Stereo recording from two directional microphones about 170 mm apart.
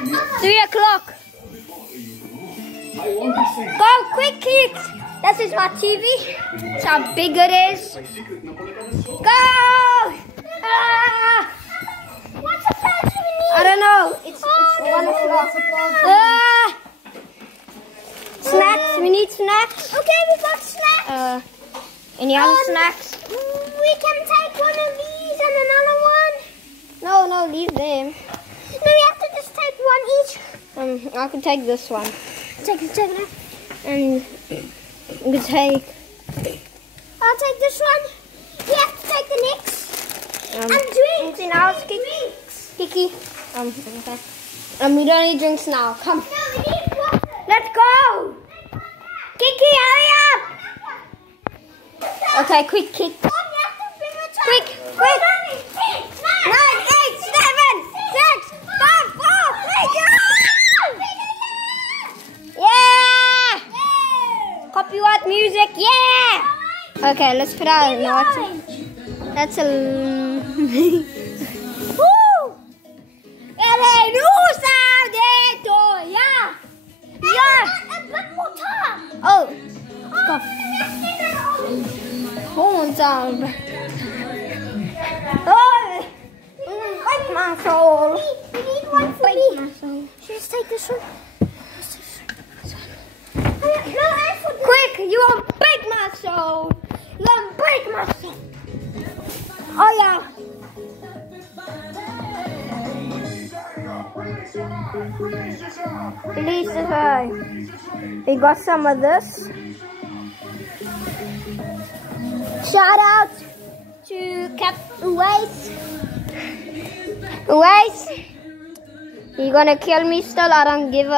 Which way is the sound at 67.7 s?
15° right (ahead or behind).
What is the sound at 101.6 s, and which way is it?
Music, 15° right (ahead or behind).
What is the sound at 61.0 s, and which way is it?
Music, 35° right (ahead or behind).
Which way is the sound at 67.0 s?
10° left (ahead or behind).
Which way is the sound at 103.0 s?
30° right (ahead or behind).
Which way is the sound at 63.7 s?
40° right (ahead or behind).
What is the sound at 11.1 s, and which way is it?
Speech, 25° right (ahead or behind).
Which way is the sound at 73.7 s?
20° right (ahead or behind).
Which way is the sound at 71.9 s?
35° right (ahead or behind).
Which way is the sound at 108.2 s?
15° right (ahead or behind).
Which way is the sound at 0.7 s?
20° left (ahead or behind).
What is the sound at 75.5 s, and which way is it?
Child singing, 45° right (ahead or behind).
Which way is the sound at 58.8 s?
20° right (ahead or behind).